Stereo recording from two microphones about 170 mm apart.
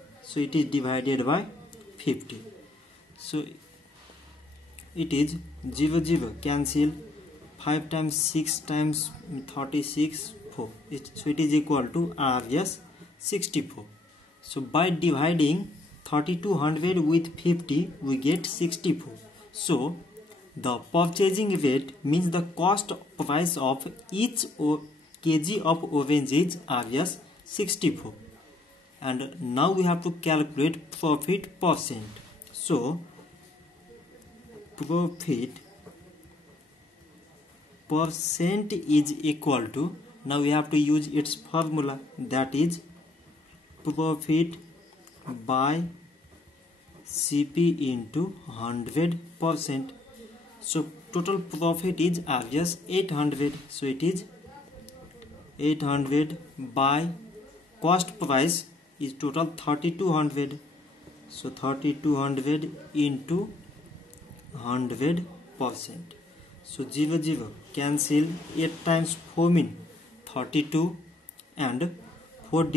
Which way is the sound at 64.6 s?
40° left (ahead or behind).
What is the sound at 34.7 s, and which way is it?
Speech, 40° left (ahead or behind).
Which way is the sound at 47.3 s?
35° left (ahead or behind).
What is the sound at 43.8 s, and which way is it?
Speech, 35° left (ahead or behind).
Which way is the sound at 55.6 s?
40° left (ahead or behind).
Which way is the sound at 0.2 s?
30° left (ahead or behind).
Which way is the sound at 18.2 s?
30° left (ahead or behind).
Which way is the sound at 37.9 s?
40° left (ahead or behind).